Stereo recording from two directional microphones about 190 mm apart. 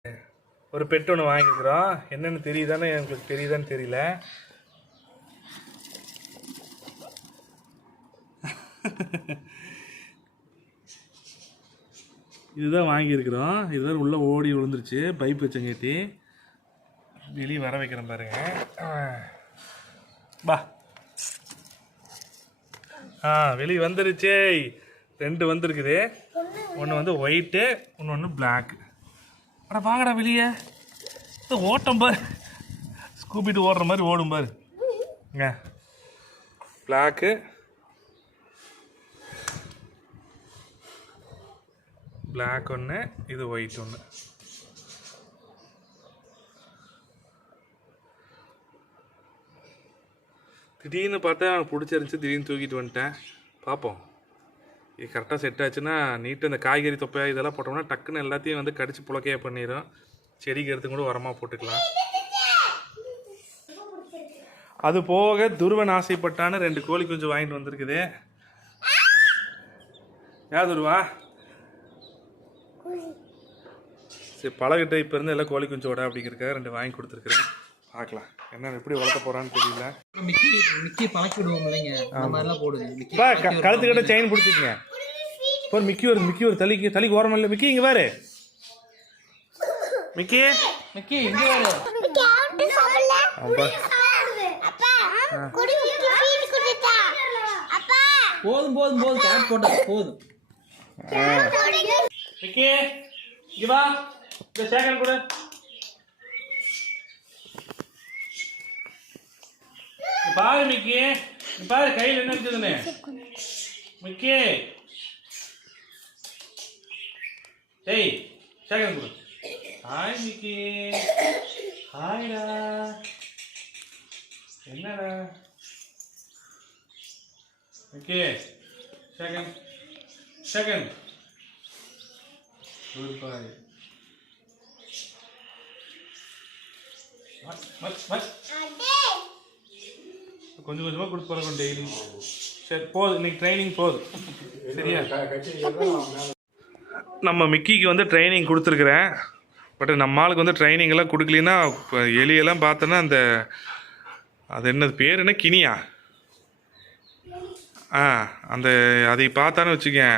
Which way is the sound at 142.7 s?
15° right (ahead or behind).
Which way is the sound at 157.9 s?
5° right (ahead or behind).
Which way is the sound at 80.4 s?
60° left (ahead or behind).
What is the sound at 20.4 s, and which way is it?
Speech, centre (ahead or behind).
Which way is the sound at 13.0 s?
90° left.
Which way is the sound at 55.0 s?
Centre (ahead or behind).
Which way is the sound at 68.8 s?
65° left (ahead or behind).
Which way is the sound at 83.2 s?
5° left (ahead or behind).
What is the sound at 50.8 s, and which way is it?
Speech, 5° right (ahead or behind).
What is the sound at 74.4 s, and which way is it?
A man's voice, centre (ahead or behind).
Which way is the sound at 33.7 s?
Centre (ahead or behind).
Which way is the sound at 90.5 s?
15° left (ahead or behind).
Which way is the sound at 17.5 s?
5° right (ahead or behind).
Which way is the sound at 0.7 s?
5° right (ahead or behind).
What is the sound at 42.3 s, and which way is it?
Speech, 5° right (ahead or behind).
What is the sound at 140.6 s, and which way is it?
Speech, 10° right (ahead or behind).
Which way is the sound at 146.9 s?
Centre (ahead or behind).